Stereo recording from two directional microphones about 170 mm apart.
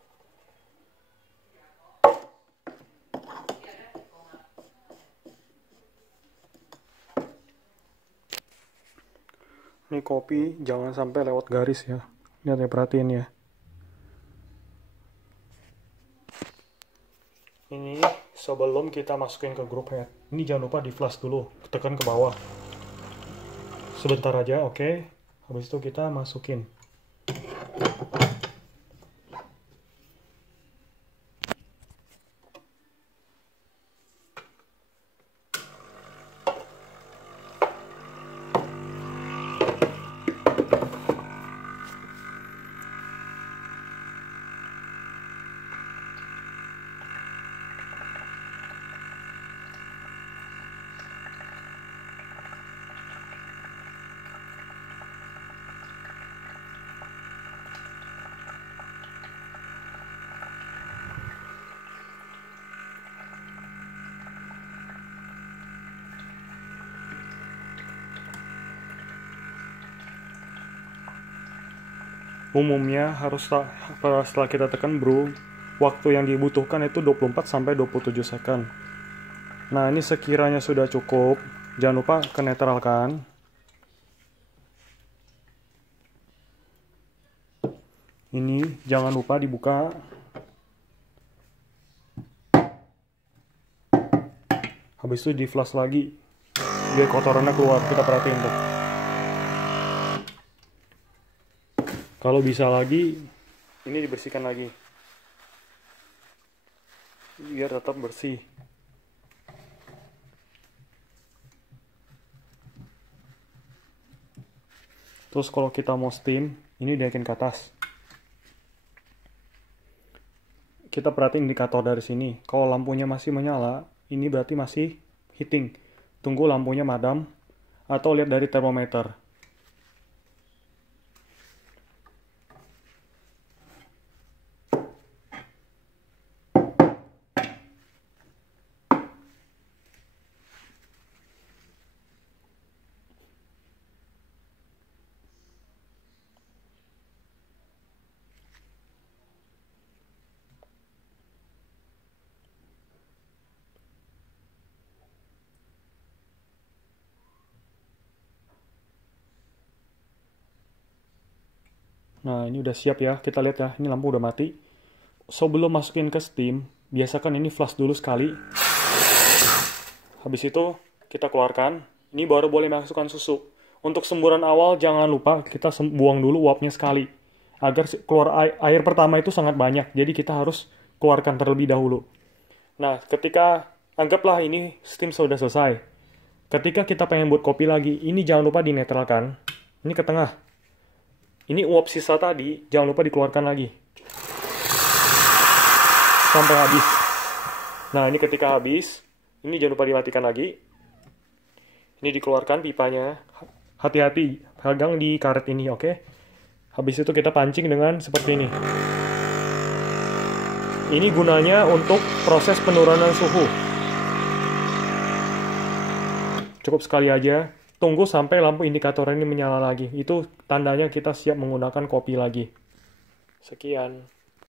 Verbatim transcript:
Ini kopi jangan sampai lewat garis ya. Lihat ya, perhatiin ya. Ini sebelum kita masukin ke group head. Ini jangan lupa di flash dulu, tekan ke bawah. Sebentar aja, oke. Okay. Habis itu kita masukin. Umumnya harus setelah kita tekan brew, waktu yang dibutuhkan itu dua puluh empat sampai dua puluh tujuh second. Nah, ini sekiranya sudah cukup, jangan lupa ke netralkan. Ini jangan lupa dibuka. Habis itu di flash lagi, biar kotorannya keluar. Kita perhatiin tuh. Kalau bisa lagi, ini dibersihkan lagi, biar tetap bersih. Terus kalau kita mau steam, ini dinaikin ke atas. Kita perhatiin indikator dari sini. Kalau lampunya masih menyala, ini berarti masih heating. Tunggu lampunya madam, atau lihat dari termometer. Nah, ini udah siap ya. Kita lihat ya, ini lampu udah mati. Sebelum masukin ke steam, biasakan ini flash dulu sekali. Habis itu kita keluarkan. Ini baru boleh masukkan susu. Untuk semburan awal jangan lupa kita buang dulu uapnya sekali. Agar keluar air, air pertama itu sangat banyak. Jadi kita harus keluarkan terlebih dahulu. Nah, ketika anggaplah ini steam sudah selesai. Ketika kita pengen buat kopi lagi, ini jangan lupa dinetralkan. Ini ke tengah. Ini uap sisa tadi, jangan lupa dikeluarkan lagi. Sampai habis. Nah, ini ketika habis, ini jangan lupa dimatikan lagi. Ini dikeluarkan pipanya. Hati-hati, pegang di karet ini, oke? Okay? Habis itu kita pancing dengan seperti ini. Ini gunanya untuk proses penurunan suhu. Cukup sekali aja. Tunggu sampai lampu indikator ini menyala lagi. Itu tandanya kita siap menggunakan kopi lagi. Sekian.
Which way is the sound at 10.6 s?
25° right (ahead or behind).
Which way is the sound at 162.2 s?
30° left (ahead or behind).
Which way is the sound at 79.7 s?
20° left (ahead or behind).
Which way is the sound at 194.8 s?
10° right (ahead or behind).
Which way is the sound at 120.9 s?
25° left (ahead or behind).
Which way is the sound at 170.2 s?
30° left (ahead or behind).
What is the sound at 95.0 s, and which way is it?
Speech, 25° left (ahead or behind).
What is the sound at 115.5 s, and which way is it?
Speech, 25° left (ahead or behind).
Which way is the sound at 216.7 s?
25° left (ahead or behind).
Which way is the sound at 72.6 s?
20° left (ahead or behind).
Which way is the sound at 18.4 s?
40° left (ahead or behind).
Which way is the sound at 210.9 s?
25° left (ahead or behind).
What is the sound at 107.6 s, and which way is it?
Speech, 20° left (ahead or behind).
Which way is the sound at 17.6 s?
40° left (ahead or behind).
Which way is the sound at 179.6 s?
30° left (ahead or behind).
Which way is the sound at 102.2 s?
30° left (ahead or behind).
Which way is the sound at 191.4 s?
30° left (ahead or behind).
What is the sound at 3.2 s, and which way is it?
Chopping, 25° right (ahead or behind).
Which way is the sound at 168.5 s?
10° right (ahead or behind).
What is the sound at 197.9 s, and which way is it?
Speech, 30° left (ahead or behind).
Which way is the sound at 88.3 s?
20° left (ahead or behind).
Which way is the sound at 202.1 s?
30° left (ahead or behind).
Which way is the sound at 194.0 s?
10° right (ahead or behind).